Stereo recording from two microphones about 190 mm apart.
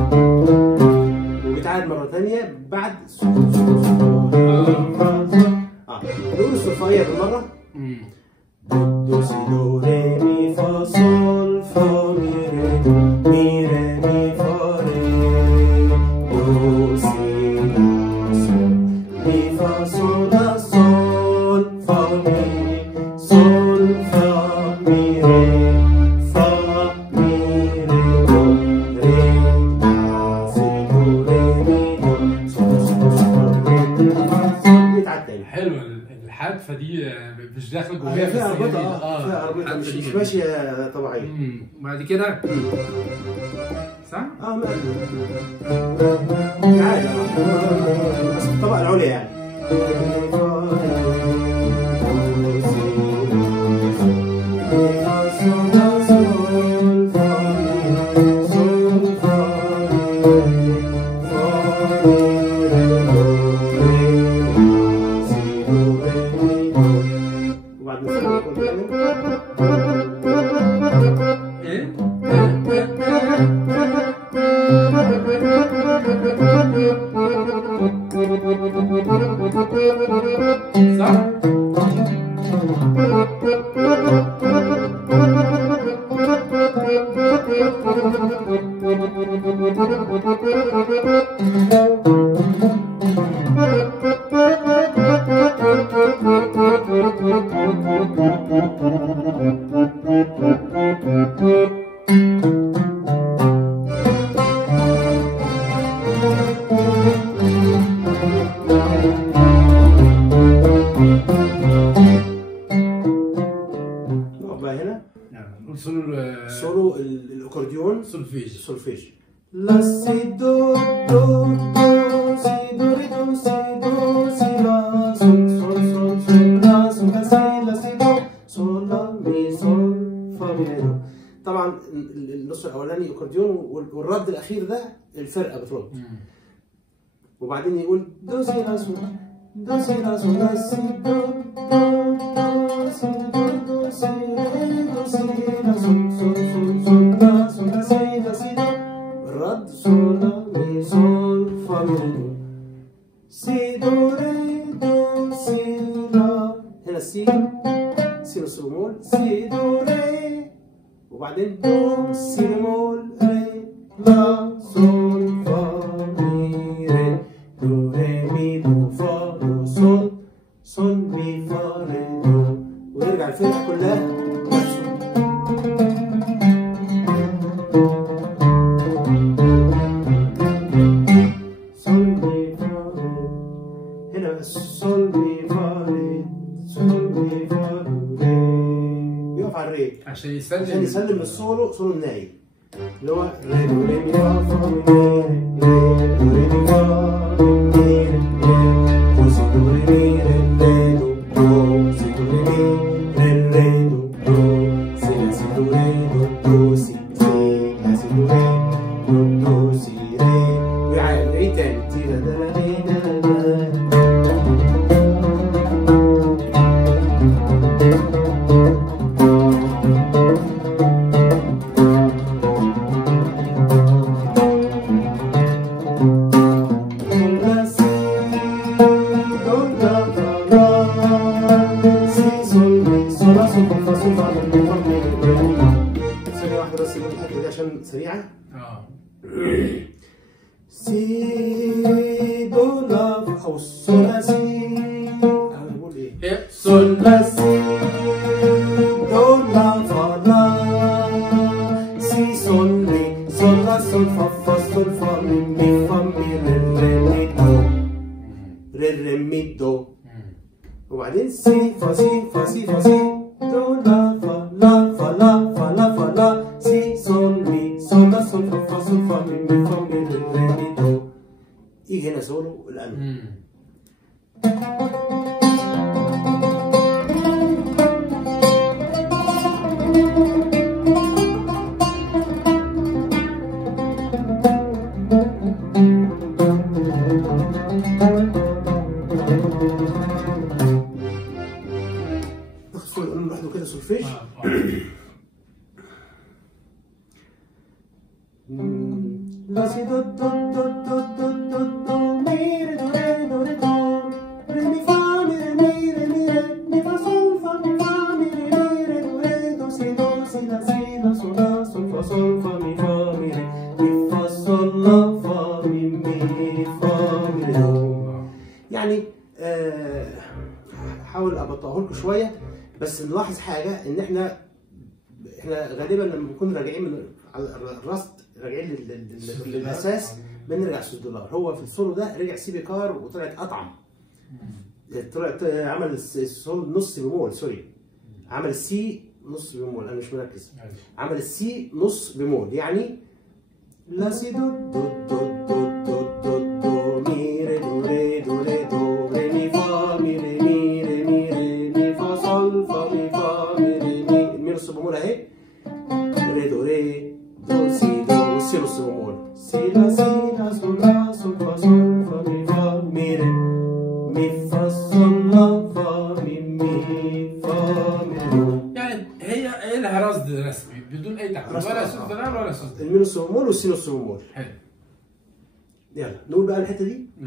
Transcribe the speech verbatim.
وبيتعاد مره ثانيه بعد اه نقول الصفائيه بالمره. دو سي دو ري مي فا صول فا مي ري مي ري مي فا ري دو سي لا صول مي فا صول لا صول فا مي صول فا مي ري فا مي ري دو ري لا سي دو ري مي دو صول صول ري بيتعاد تاني. حلو الحادفه دي مش داخل جواها فيها اربطه اه فيها اربطه مش, مش ماشيه طبيعيه. وبعد كده صح؟ اه عادي بس الطبقه العليا يعني. صح؟ سولو الاكورديون سولفيج سولفيج لا سي دو دو دو سي دو ري دو سي دو سي لا سول سول سول سول لا سول لا سي لا سي دو سول لا مي سول فا مي دو. طبعا النص الاولاني اكورديون والرد الاخير ده الفرقه بترد. وبعدين يقول دو سي لا سول دو سي لا سول لا سي دو دو سي دو دو سي دو سي لا سول سول سول سول لا سول لا سي لا سي دو الرد سول لا مي سول فا مي دو سي دو ري دو سي لا. هنا السي سي وسول سي دو ري وبعدين دو سي مول ري لا سول فا مي ري دو ري مي دو فا دو سول سول مي فا ري دو. ونرجع الفرقة كلها سول مي فا ري. هنا سول مي فا ري سول مي فا ري بيقف على الري عشان يسلم عشان يسلم السولو سولو النهائي. Lo re do re mi fa fa mi re re do re mi fa mi re re così do re mi re re do do si do re mi re re do do si la si do re do do si si la si do re do do si re وعيد تاني تي دا دا دا دا عشان سريعة. اه سي دو لا أو سول لا سي. أنا بقول إيه؟ سول لا سي دو لا فا لا سي سول مي سول لا سول فا فا سول فا مي مي فا مي ري ري مي دو ري ري مي دو وبعدين سي فا سي فا سي فا سي دو لا فا لا فا لا فا لا فا لا سي سول مي سول لا سول فا فا سول فا مي مي فا مي ري ري مي دو. يجي هنا سولو الآن. ناخد كل قانون لوحده كده سولفيج. لا سي دو دو دو دو دو دو دو مي ري دو ري دو ري دو ري مي فا مي ري مي ري مي ري مي فا سول فا مي فا مي ري مي ري دو ري دو سي دو سي لا سي لا سول لا سول فا سول فا مي فا مي ري مي فا سول لا فا مي مي فا مي ري دو. يعني هحاول ابطئه لكم شويه بس نلاحظ حاجه ان احنا احنا غالبا لما بنكون راجعين من الرصد راجعين للاساس بنرجع سي دولار. هو في السولو ده رجع سي بيكار وطلعت اطعم، طلعت عمل السول نص بمول سوري عمل السي نص بمول انا مش مركز عمل السي نص بمول يعني لا سي دو دو دو دو دو دو دو مي ري دو ري دو ري دو ري مي فا مي ري مي ري مي ري مي فا صول فا مي فا مي ري مي مي نص بمول اهي ري دو ري دو سي دو سي نص بمول سي لا سي لا سول لا سول فا سول فا مي فا مي ري مي فا صول لا فا مي مي فا مي دو. يعني هي هي لها رصد رسمي بدون اي تعقيد ولا سول دولار ولا سول المي نص بمول والسي نص بمول. حلو. يلا نقول بقى الحته دي.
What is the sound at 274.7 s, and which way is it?
Music, 20° left (ahead or behind).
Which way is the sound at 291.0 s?
5° right (ahead or behind).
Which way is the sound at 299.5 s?
20° left (ahead or behind).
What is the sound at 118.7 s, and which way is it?
Speech, 15° left (ahead or behind).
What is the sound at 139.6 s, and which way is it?
Music, 20° left (ahead or behind).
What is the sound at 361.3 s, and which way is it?
Music, 20° left (ahead or behind).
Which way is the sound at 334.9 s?
15° left (ahead or behind).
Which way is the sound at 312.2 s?
20° left (ahead or behind).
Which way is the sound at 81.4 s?
25° left (ahead or behind).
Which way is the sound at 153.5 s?
20° left (ahead or behind).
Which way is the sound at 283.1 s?
25° left (ahead or behind).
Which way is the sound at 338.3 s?
15° left (ahead or behind).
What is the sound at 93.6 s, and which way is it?
Accordion, 5° left (ahead or behind).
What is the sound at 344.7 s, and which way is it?
Music, 15° left (ahead or behind).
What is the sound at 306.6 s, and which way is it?
Music, 20° left (ahead or behind).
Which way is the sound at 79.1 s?
10° left (ahead or behind).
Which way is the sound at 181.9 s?
20° left (ahead or behind).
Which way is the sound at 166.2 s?
20° left (ahead or behind).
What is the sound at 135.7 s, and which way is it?
Speech, 10° left (ahead or behind).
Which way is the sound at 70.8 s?
5° left (ahead or behind).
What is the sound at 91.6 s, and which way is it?
Music, 20° left (ahead or behind).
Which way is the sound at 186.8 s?
25° left (ahead or behind).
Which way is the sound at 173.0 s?
20° left (ahead or behind).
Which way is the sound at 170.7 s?
20° left (ahead or behind).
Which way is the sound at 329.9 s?
15° left (ahead or behind).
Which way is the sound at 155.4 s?
20° left (ahead or behind).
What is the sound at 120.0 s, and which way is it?
Music, 20° left (ahead or behind).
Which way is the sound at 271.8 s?
15° left (ahead or behind).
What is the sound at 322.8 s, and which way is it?
A man's voice, 15° left (ahead or behind).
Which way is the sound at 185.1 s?
20° left (ahead or behind).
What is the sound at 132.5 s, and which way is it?
Speech, 15° left (ahead or behind).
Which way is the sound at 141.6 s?
25° left (ahead or behind).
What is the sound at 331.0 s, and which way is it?
Speech, 15° left (ahead or behind).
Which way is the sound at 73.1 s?
5° left (ahead or behind).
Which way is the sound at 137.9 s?
10° left (ahead or behind).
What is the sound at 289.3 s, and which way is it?
Music, 20° left (ahead or behind).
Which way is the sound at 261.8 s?
20° left (ahead or behind).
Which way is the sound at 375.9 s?
15° left (ahead or behind).